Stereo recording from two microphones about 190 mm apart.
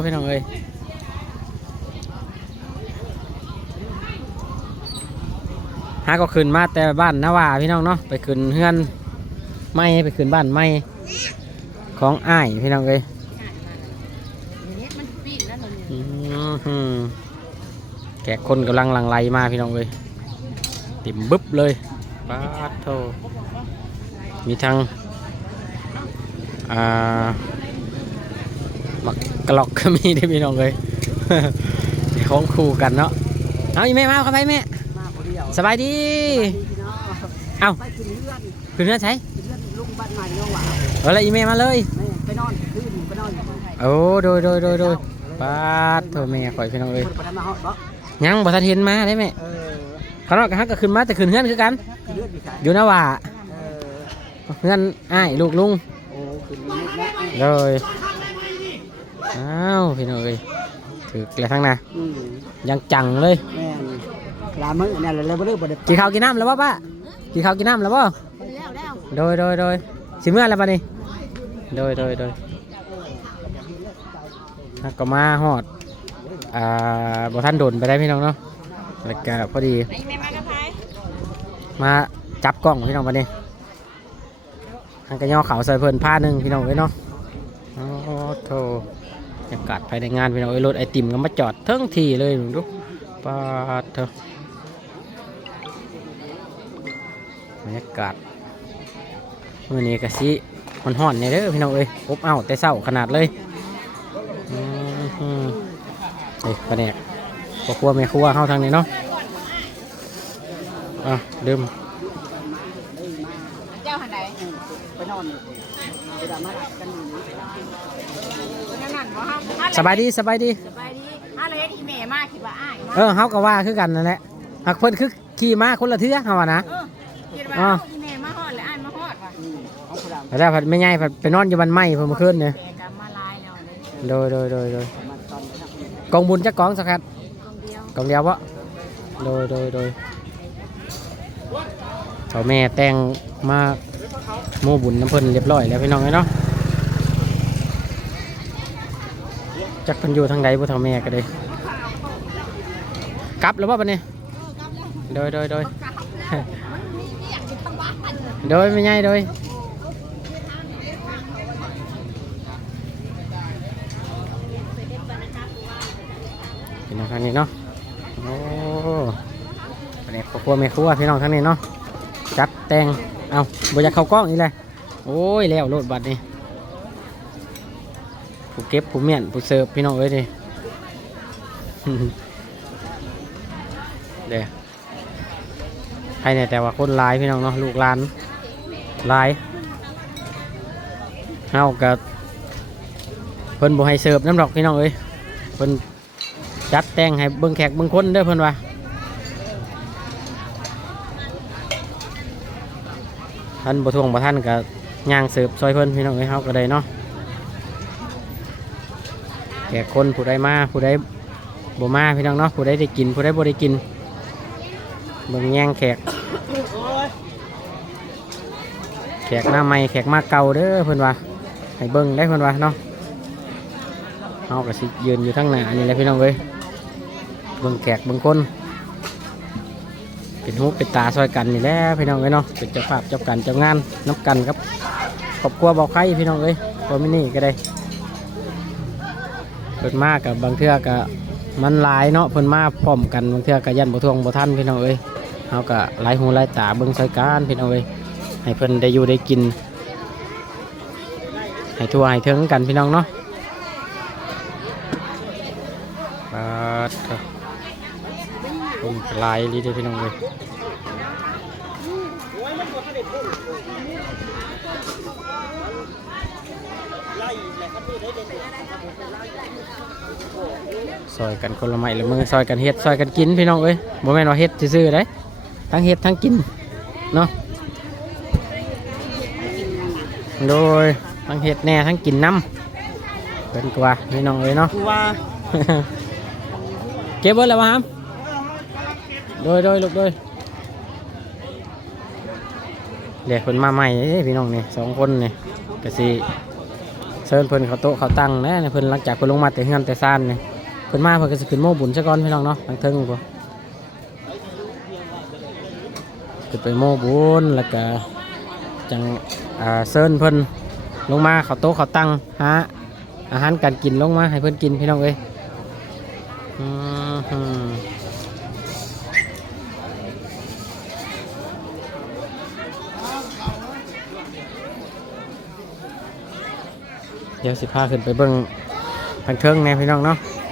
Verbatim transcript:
พี่น้องเอ้ยหาก็ขึ้นมาแต่บ้านนาว่าพี่น้องเนาะไปขึ้นเฮือนไม่ไปขึ้นบ้านไม่ของอ้ายพี่น้องเอ้ยแขกคนกำลังหลั่งไหลมาพี่น้องเอ้ยติ่มบึ๊บเลยปาดโธ่มีทั้งอ่าบักกะหลอกก็มีได้พี่น้องเลยของคู่กันเนาะเอาอีแม่มาเข้าไปแม่สบายดีเอาขึ้นเรือใช่อะไรอีแม่มาเลยไปนอนไปนอนโอ้โดยโดยโดยโดยปาดโธ่แม่ข่อยพี่น้องเลยยังบ่ทันเห็นมาได้แม่เขาเนาะฮักก็ขึ้นมาแต่ขึ้นเฮือนคือกันอยู่นะว่าเฮือนอ้ายลูกลุงเลยอ้าวพี่น้องเลยถืออะไรทั้งน่ะยังจังเลยลามื้อเนี่ยเลยบ่ได้บ่ได้กินข้าวกินน้ำแล้วป่ะป้ากินข้าวกินน้ำแล้วป่ะโดยโดยโดยสิเมื่อแล้วป่ะนี่โดยโดยโดยก็มาฮอดอ่าบ่ทันโดนไปได้พี่น้องเนาะแล้วก็พอดีมาจับกล้องพี่น้องป่ะนี่ทางกระย่อเขาใส่เพิ่นผ้าหนึ่งพี่น้องเลยเนาะโอ้โธ่อากาศภายในงานพี่น้องเอ้ยรถไอติมก็มาจอดทั้งทีเลยดูปาดเถอะบรรยากาศเมื่อนี้กะซิมันห่อนเนี่ยเด้อพี่น้องเอ้ยอบอ้าวแต่เศร้าขนาดเลยเฮ้ยประเด็กพ่อครัวแม่ครัวเข้าทางนี้เนาะอ่ะดื่มเจ้าหันไหนไปนอนสบายดีสบายดีสบายดีอะไรอีแม่มากคิดว่าอ้ายเออเขาก็ว่าคือกันนั่นแหละหักเพิ่นคือขี่ม้าคนละเทื่อเขาว่านะอ๋ออีแม่มาฮอดและอ้ายมาฮอดว่ะแล้วผัดไม่ง่ายผัดไปนอนอยู่บ้านไม้เพิ่นเมื่อคืนเนี่ยโดยโดยโดยโดยกองบุญจักกองสักคัดกองเดียววะโดยโดยโดยเจ้าแม่แต่งมาโม่บุญน้ำเพิ่นเรียบร้อยแล้วพี่น้องเนาะจักเพิ่นอยู่ทางใดบ่เท่าแม่ก็ได้กลับแล้วบ่บัดนี้โดยโดยโดยโดยไม่ใหญ่โดยพี่น้องทางนี้เนาะโอ้อันนี้ครัวแม่ครัวพี่น้องทางนี้เนาะจัดแต่งเอาบ่อยากเข้ากล้องอีกเลยโอ้ยแล้วโลดบัดนี้ผู้เก็บผู้เมียนผู้เสิร์ฟพี่น้องเอ้ยดิ เด้ใครเนี่ยแต่ว่าคนหลายพี่น้องเนาะลูกหลานหลายเฮากับเพิ่นบ่ให้เสิร์ฟน้ำดอกพี่น้องเอ้ยเพิ่นจัดแต่งให้เบิ่งแขกเบิ่งคนเด้อเพิ่นว่าท่านบ่ทวงบ่ท่านก็ย่างเสิร์ฟซอยเพิ่นพี่น้องเอ้ยเฮาก็ได้เนาะแขกคนผู้ใดมาผู้ใดบ่มาพี่น้องเนาะผู้ใดได้กินผู้ใดบ่ได้กินเบิ่งแย่งแขกแขกหน้าใหม่แขกมาเก่าเด้อเพิ่นว่าให้เบิ่งได้เพิ่นว่าเนาะเฮาก็สิยืนอยู่ทั้งหน้านี่แหละพี่น้องเอ้ยเบิ่งแขกเบิ่งคนเป็นหูเป็นตาซอยกันนี่แหละพี่น้องเอ้ยเนาะเป็นเจ้าภาพเจ้ากันเจ้างานนับกันครับครอบครัวเบาไข่พี่น้องเอ้ยตัวมินี่ก็ได้เพิ่นมากับบางเทื่อก็มันหลายเนาะเพิ่นมาพร้อมกันบางเทื่อก็ยันบ่ทวงบ่ทันพี่น้องเอ้ยเฮาก็หลายหูหลายตาเบิ่งซอยกันพี่น้องเอ้ยให้เพิ่นได้อยู่ได้กินให้ทั่วให้ถึงกันพี่น้องเนาะปาดครับคนหลายลีเด้อพี่น้องเอ้ยซอยกันคนละไม้ละมือซอยกันเฮ็ดซอยกันกินพี่น้องเอ้ยบ่แม่นว่าเฮ็ดซื่อๆได้ทั้งเฮ็ดทั้งกินเนาะโดยทั้งเฮ็ดแน่ทั้งกินน้ำเป็นกว่าพี่น้องเอ้ยเนาะเก็บไว้แล้วครับโดยโดยลูกโดยเด็กคนมาใหม่พี่น้องนี่สองคนนี่ก็สิเชิญเพิ่นเขาโต๊ะเขาตั้งนะเพิ่นหลังจากเพิ่นลงมาแต่เฮือนแต่ซ่านนี่เพิ่นมาเพิ่นก็สิขึ้นโม่บุญซะก่อนพี่น้องเนาะทางเทิงบ่ขึ้นไปโม่บุญแล้วก็จังอ่าเชิญเพิ่นลงมาเขาโต๊ะเขาตั้งหาอาหารการกินลงมาให้เพิ่นกินพี่น้องเอ้ยอืมเดี๋ยวสิพาขึ้นไปเบิ่งทางเทิงแน่พี่น้องเนาะ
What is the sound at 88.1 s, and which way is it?
Pigeon, 20° left (ahead or behind).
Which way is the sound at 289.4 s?
30° left (ahead or behind).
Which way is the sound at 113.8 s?
Centre (ahead or behind).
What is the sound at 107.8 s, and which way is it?
Speech, 10° left (ahead or behind).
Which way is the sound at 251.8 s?
5° right (ahead or behind).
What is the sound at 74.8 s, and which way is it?
Speech, 20° left (ahead or behind).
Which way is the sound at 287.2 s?
25° left (ahead or behind).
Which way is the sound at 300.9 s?
20° left (ahead or behind).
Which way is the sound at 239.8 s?
10° right (ahead or behind).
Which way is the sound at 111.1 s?
5° left (ahead or behind).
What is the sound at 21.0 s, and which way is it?
Speech, 5° right (ahead or behind).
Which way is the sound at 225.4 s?
25° right (ahead or behind).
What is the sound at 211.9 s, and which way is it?
A man's voice, centre (ahead or behind).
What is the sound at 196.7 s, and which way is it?
A man's voice, 5° right (ahead or behind).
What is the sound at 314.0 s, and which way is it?
Speech, 25° right (ahead or behind).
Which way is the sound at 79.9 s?
45° right (ahead or behind).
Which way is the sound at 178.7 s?
10° left (ahead or behind).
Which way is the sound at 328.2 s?
15° left (ahead or behind).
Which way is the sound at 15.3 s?
60° left (ahead or behind).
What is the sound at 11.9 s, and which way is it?
Speech, 10° left (ahead or behind).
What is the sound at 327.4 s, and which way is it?
Speech, 30° left (ahead or behind).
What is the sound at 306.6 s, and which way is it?
Speech, 20° left (ahead or behind).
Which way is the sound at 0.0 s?
10° left (ahead or behind).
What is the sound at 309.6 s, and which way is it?
Speech, 15° left (ahead or behind).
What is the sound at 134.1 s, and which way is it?
A woman's voice, 15° left (ahead or behind).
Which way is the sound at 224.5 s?
15° left (ahead or behind).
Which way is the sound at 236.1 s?
20° left (ahead or behind).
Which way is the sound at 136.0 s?
20° left (ahead or behind).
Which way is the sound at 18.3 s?
5° left (ahead or behind).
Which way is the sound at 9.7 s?
25° right (ahead or behind).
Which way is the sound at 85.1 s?
15° left (ahead or behind).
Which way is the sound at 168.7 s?
15° left (ahead or behind).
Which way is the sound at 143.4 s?
25° right (ahead or behind).